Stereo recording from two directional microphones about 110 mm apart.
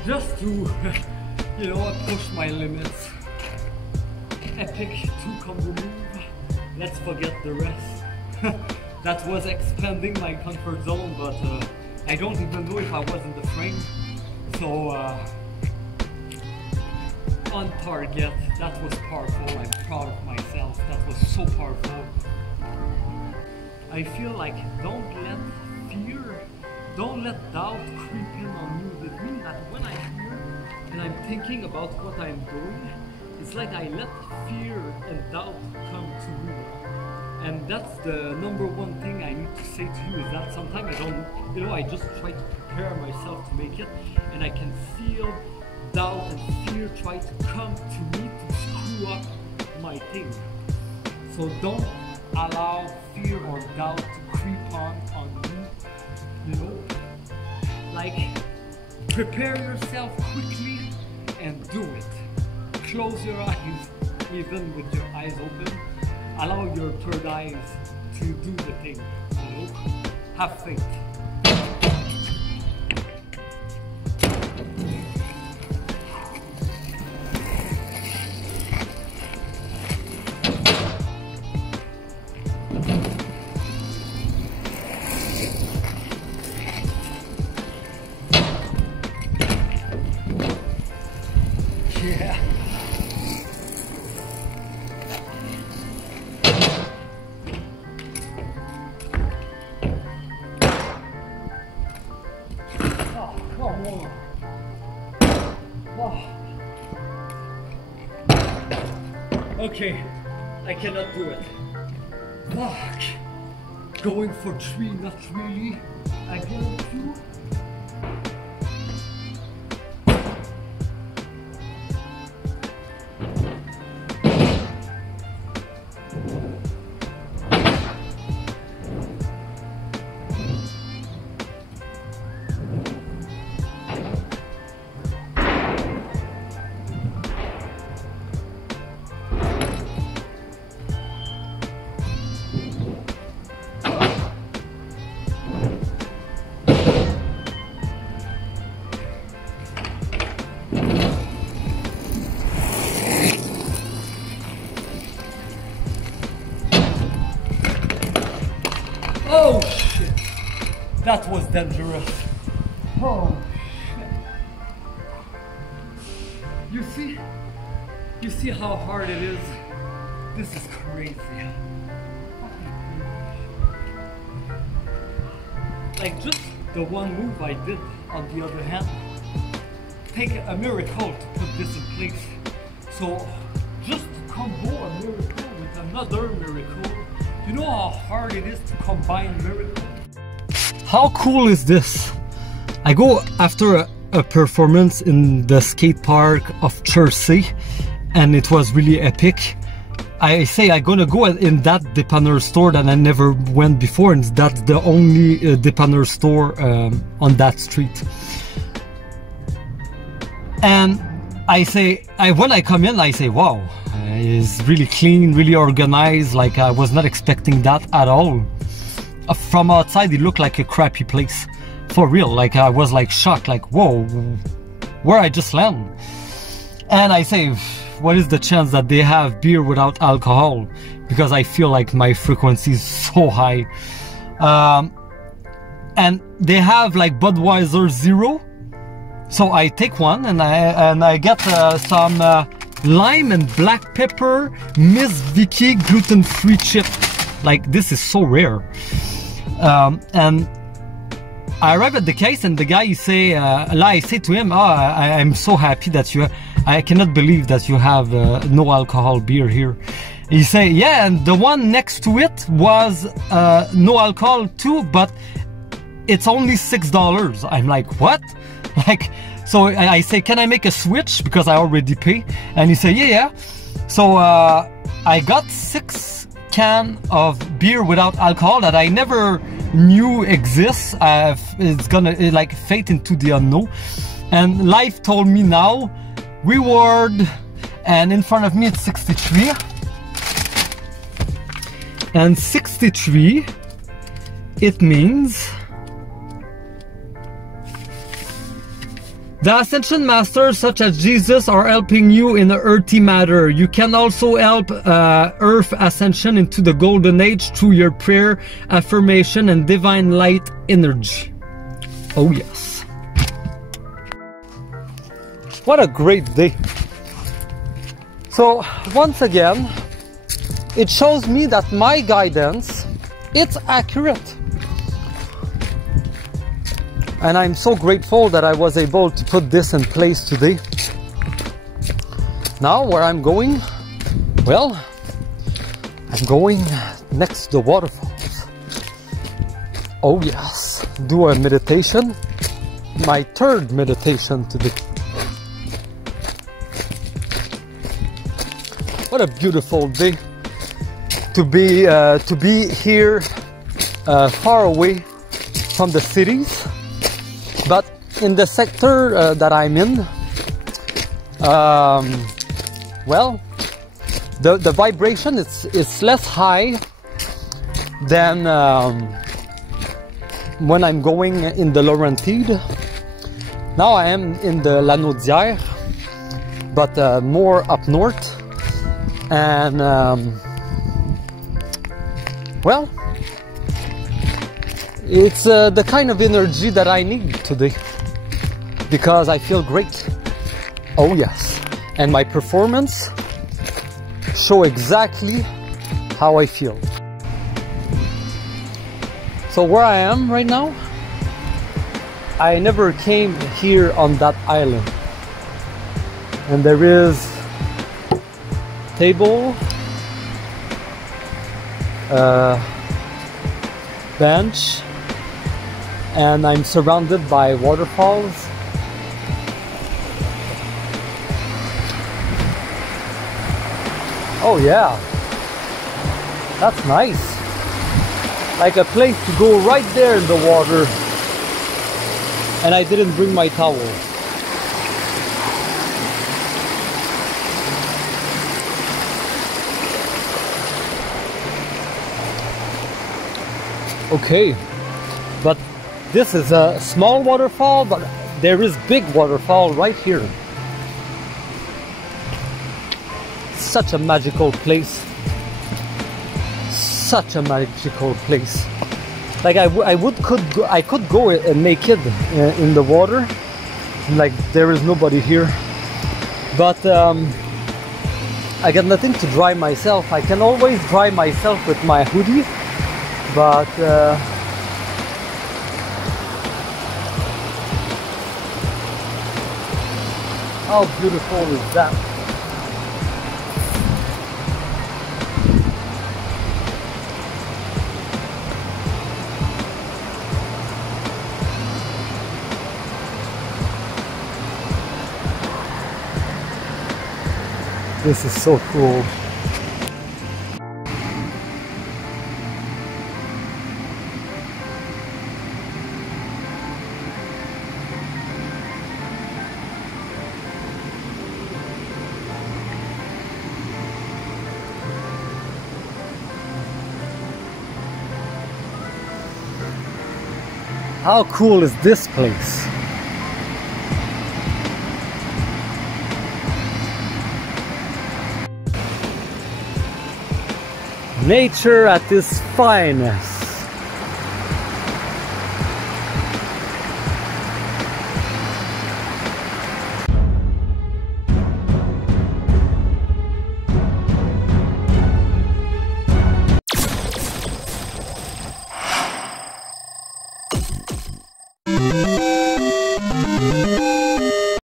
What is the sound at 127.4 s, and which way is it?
Music, 15° left (ahead or behind).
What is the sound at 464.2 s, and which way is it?
Speech, 25° right (ahead or behind).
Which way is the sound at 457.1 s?
35° right (ahead or behind).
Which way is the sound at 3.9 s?
Centre (ahead or behind).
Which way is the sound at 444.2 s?
40° right (ahead or behind).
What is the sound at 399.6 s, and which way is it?
Speech, 30° right (ahead or behind).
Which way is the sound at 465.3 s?
40° right (ahead or behind).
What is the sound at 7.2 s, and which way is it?
Speech, centre (ahead or behind).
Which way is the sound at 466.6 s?
30° right (ahead or behind).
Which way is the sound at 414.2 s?
40° right (ahead or behind).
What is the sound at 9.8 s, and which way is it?
Speech, centre (ahead or behind).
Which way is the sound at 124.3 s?
15° left (ahead or behind).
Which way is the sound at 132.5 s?
Centre (ahead or behind).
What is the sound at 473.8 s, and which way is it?
Speech, 5° right (ahead or behind).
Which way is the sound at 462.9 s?
30° right (ahead or behind).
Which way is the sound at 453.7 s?
25° right (ahead or behind).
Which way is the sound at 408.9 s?
35° right (ahead or behind).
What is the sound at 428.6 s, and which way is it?
Speech, 30° right (ahead or behind).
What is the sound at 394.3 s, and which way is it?
Speech, 35° right (ahead or behind).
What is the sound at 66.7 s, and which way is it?
Speech, centre (ahead or behind).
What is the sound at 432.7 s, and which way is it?
Speech, 30° right (ahead or behind).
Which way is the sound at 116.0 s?
Centre (ahead or behind).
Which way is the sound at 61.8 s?
Centre (ahead or behind).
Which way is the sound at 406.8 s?
25° right (ahead or behind).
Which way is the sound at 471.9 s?
10° right (ahead or behind).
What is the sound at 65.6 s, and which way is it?
Music, centre (ahead or behind).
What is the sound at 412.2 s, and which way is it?
Speech, 25° right (ahead or behind).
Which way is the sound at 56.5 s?
Centre (ahead or behind).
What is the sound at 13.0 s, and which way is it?
Speech, centre (ahead or behind).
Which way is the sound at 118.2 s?
Centre (ahead or behind).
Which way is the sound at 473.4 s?
20° right (ahead or behind).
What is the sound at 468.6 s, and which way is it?
Speech, 30° right (ahead or behind).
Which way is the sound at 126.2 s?
Centre (ahead or behind).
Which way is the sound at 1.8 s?
Centre (ahead or behind).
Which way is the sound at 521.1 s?
30° right (ahead or behind).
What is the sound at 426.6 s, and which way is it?
Speech, 20° right (ahead or behind).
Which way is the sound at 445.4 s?
25° right (ahead or behind).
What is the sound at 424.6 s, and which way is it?
Speech, 25° right (ahead or behind).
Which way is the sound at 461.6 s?
45° right (ahead or behind).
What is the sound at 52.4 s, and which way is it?
Speech, centre (ahead or behind).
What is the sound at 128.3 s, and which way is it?
Music, centre (ahead or behind).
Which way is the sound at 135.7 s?
Centre (ahead or behind).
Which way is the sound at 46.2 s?
Centre (ahead or behind).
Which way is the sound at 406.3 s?
5° right (ahead or behind).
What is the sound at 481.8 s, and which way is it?
Speech, 15° right (ahead or behind).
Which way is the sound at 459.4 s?
20° right (ahead or behind).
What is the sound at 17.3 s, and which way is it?
Music, centre (ahead or behind).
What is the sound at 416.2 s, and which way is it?
Speech, 40° right (ahead or behind).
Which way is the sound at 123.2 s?
5° left (ahead or behind).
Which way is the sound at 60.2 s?
Centre (ahead or behind).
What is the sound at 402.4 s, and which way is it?
Speech, 25° right (ahead or behind).